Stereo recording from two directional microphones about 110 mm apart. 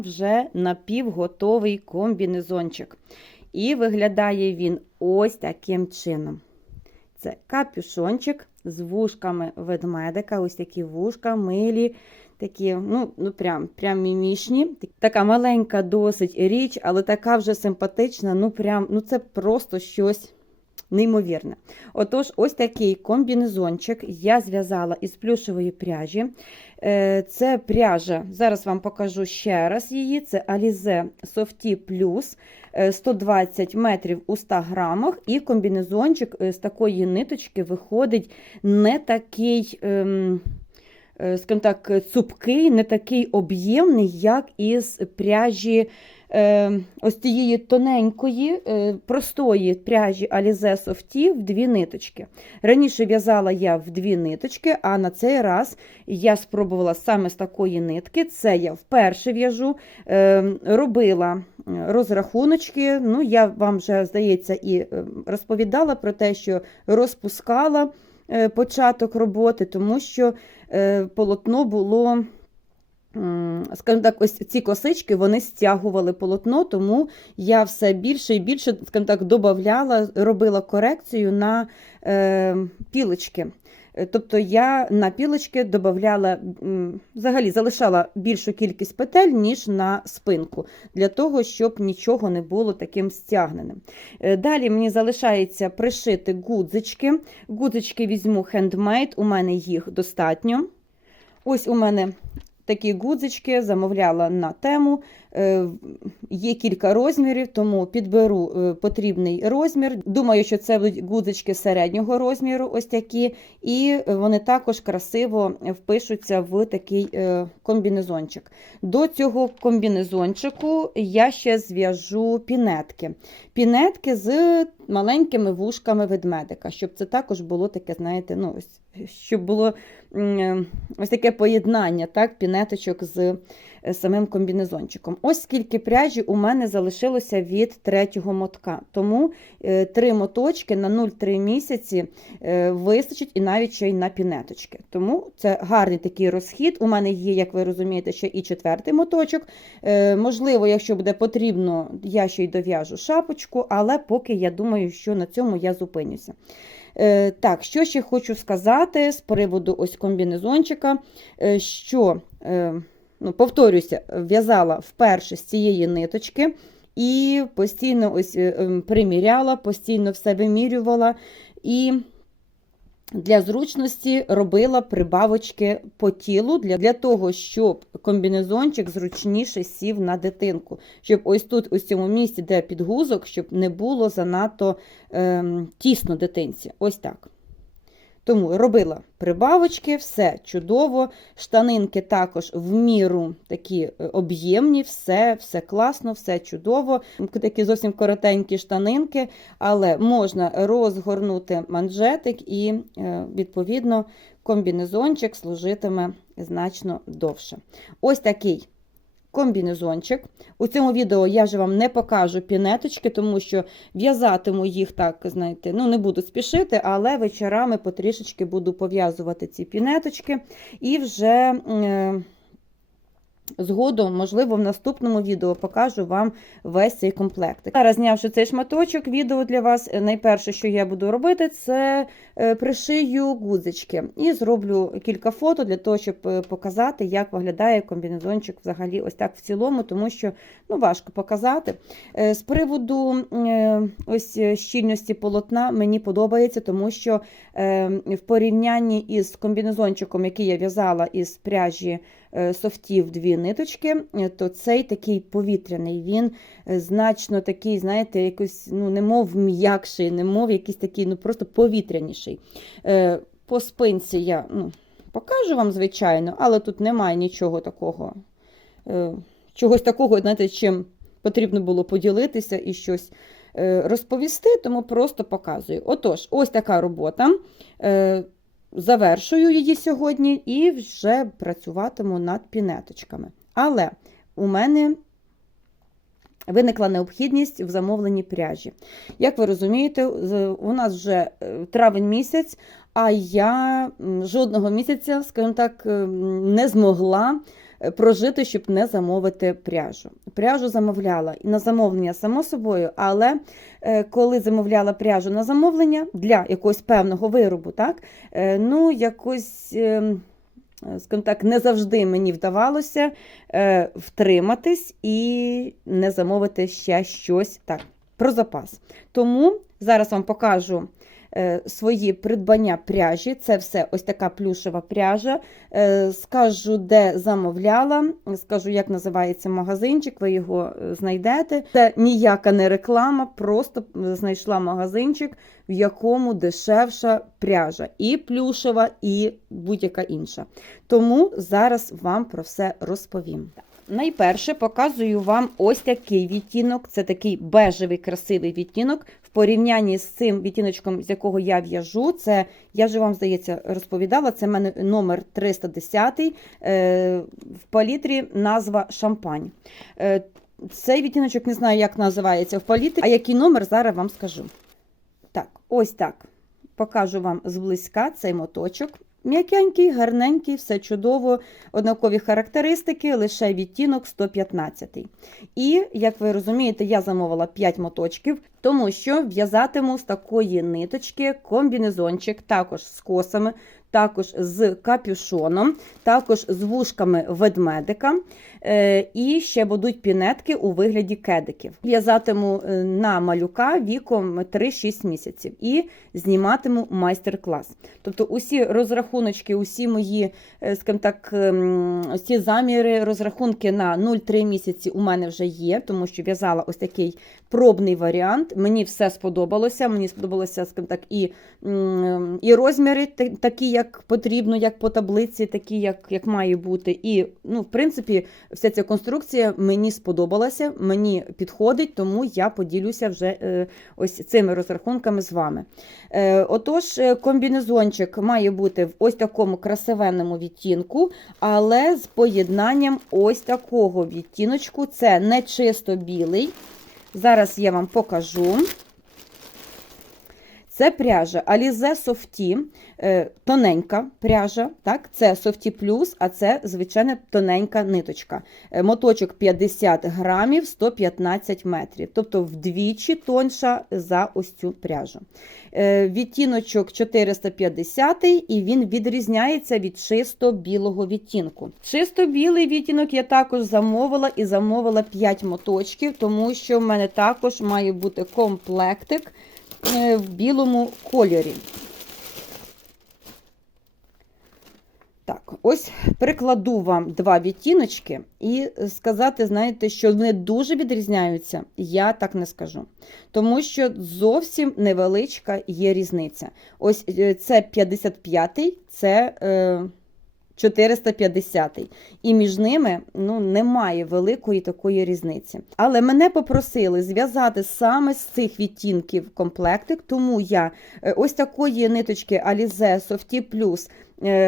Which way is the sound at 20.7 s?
25° left (ahead or behind).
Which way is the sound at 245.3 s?
40° left (ahead or behind).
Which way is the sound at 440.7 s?
25° left (ahead or behind).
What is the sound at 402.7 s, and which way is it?
A woman's voice, 20° left (ahead or behind).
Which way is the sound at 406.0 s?
15° left (ahead or behind).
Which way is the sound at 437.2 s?
20° left (ahead or behind).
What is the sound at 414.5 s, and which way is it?
Speech, 45° left (ahead or behind).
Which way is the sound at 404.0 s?
35° left (ahead or behind).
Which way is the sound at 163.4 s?
45° left (ahead or behind).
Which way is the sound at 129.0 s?
20° left (ahead or behind).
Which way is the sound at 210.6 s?
25° left (ahead or behind).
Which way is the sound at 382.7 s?
25° left (ahead or behind).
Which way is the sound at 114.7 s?
30° left (ahead or behind).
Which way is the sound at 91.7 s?
25° left (ahead or behind).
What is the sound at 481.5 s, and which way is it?
A woman's voice, 35° left (ahead or behind).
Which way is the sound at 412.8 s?
25° left (ahead or behind).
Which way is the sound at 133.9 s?
25° left (ahead or behind).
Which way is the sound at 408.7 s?
10° left (ahead or behind).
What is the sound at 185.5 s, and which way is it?
Speech, 55° left (ahead or behind).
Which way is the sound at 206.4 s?
30° left (ahead or behind).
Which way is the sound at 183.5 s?
40° left (ahead or behind).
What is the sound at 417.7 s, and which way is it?
Speech, 20° left (ahead or behind).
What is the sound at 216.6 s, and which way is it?
Speech, 35° left (ahead or behind).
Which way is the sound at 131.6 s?
45° left (ahead or behind).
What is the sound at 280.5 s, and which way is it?
Speech, 15° left (ahead or behind).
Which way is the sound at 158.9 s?
30° left (ahead or behind).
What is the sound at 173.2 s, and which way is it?
Speech, 35° left (ahead or behind).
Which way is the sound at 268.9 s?
55° left (ahead or behind).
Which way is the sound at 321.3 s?
25° left (ahead or behind).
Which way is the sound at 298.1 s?
35° left (ahead or behind).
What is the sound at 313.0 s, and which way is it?
A woman's voice, 15° left (ahead or behind).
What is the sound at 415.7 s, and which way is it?
Speech, 5° left (ahead or behind).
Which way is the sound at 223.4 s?
50° left (ahead or behind).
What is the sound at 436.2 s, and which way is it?
Speech, 35° left (ahead or behind).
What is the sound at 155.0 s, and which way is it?
Speech, 35° left (ahead or behind).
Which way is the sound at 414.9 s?
30° left (ahead or behind).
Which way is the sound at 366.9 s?
20° left (ahead or behind).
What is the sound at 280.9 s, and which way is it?
Speech, 35° left (ahead or behind).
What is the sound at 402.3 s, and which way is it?
Speech, 40° left (ahead or behind).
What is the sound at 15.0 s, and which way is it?
Speech, 15° left (ahead or behind).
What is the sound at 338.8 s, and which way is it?
A woman's voice, 25° left (ahead or behind).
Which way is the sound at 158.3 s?
20° left (ahead or behind).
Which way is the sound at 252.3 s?
25° left (ahead or behind).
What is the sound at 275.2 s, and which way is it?
Speech, 55° left (ahead or behind).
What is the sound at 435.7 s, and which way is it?
Speech, 55° left (ahead or behind).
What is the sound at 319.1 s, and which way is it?
Speech, 10° left (ahead or behind).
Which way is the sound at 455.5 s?
25° left (ahead or behind).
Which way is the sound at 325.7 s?
30° left (ahead or behind).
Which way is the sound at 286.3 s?
25° left (ahead or behind).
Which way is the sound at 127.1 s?
35° left (ahead or behind).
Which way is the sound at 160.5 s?
55° left (ahead or behind).